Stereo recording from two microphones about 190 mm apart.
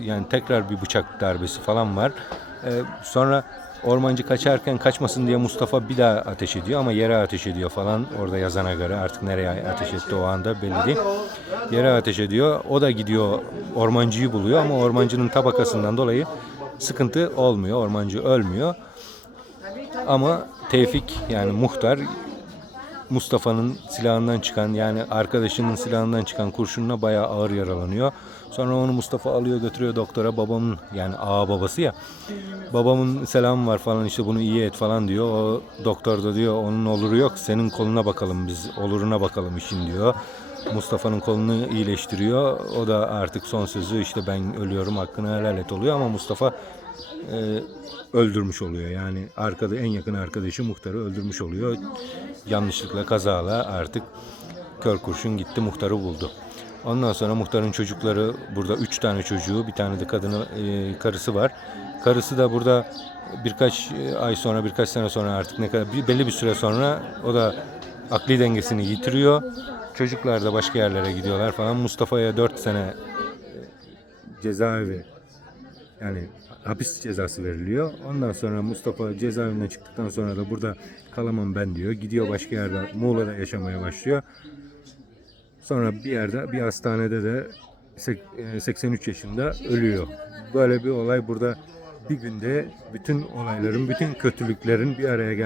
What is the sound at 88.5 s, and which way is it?
A man's voice, 5° right (ahead or behind).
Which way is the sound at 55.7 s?
10° right (ahead or behind).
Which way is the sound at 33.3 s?
10° right (ahead or behind).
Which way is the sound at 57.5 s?
10° right (ahead or behind).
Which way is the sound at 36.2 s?
10° right (ahead or behind).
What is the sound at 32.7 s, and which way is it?
Speech, 15° left (ahead or behind).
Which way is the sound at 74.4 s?
10° right (ahead or behind).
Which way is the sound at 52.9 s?
10° right (ahead or behind).